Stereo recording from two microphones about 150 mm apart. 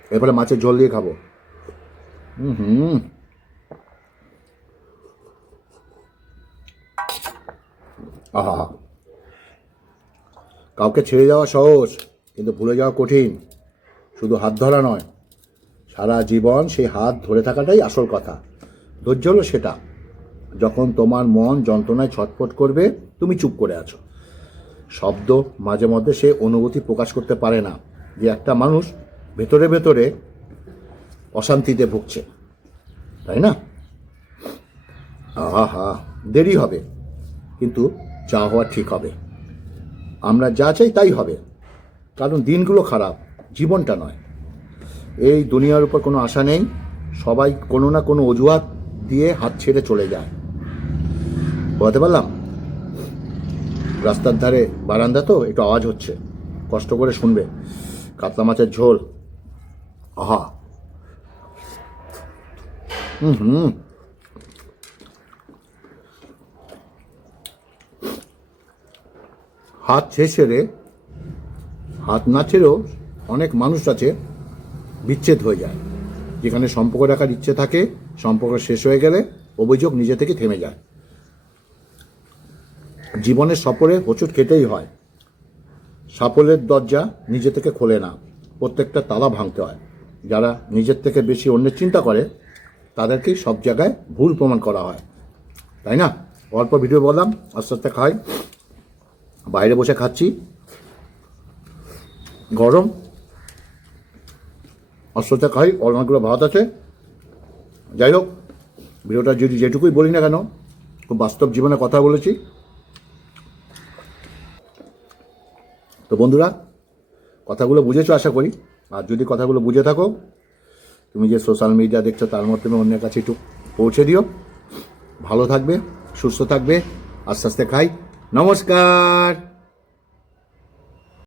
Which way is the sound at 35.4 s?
15° left (ahead or behind).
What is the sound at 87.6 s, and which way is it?
Speech, 15° left (ahead or behind).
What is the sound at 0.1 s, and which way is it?
Speech, 20° left (ahead or behind).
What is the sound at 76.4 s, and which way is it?
Speech, 15° left (ahead or behind).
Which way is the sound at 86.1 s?
15° left (ahead or behind).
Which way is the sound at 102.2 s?
15° left (ahead or behind).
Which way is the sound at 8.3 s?
20° left (ahead or behind).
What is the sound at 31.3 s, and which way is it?
A man's voice, 15° left (ahead or behind).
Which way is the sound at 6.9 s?
15° right (ahead or behind).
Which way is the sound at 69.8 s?
15° left (ahead or behind).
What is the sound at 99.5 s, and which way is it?
Speech, 15° left (ahead or behind).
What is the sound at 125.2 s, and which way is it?
A man's voice, 15° left (ahead or behind).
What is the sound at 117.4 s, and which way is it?
A man's voice, 15° left (ahead or behind).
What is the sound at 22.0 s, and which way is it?
Speech, 15° left (ahead or behind).